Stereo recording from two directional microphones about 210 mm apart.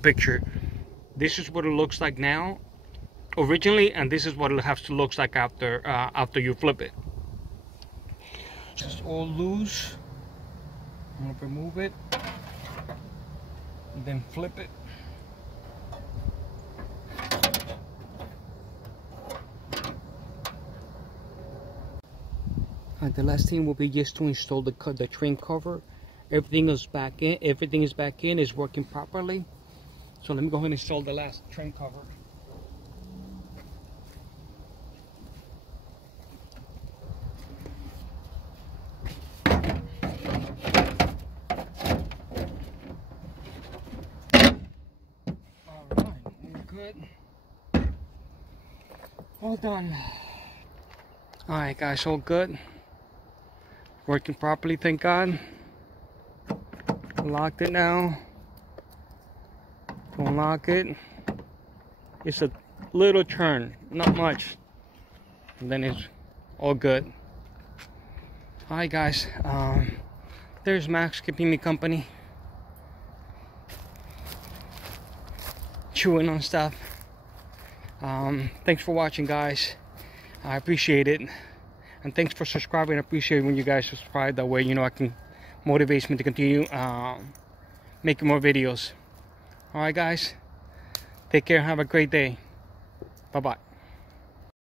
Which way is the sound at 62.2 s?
10° right (ahead or behind).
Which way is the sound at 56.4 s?
10° right (ahead or behind).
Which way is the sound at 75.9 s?
Centre (ahead or behind).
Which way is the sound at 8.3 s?
30° left (ahead or behind).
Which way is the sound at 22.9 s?
20° right (ahead or behind).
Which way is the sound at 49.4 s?
15° right (ahead or behind).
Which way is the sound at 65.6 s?
5° right (ahead or behind).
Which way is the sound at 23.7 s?
20° right (ahead or behind).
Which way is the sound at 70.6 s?
Centre (ahead or behind).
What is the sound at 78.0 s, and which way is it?
Speech, centre (ahead or behind).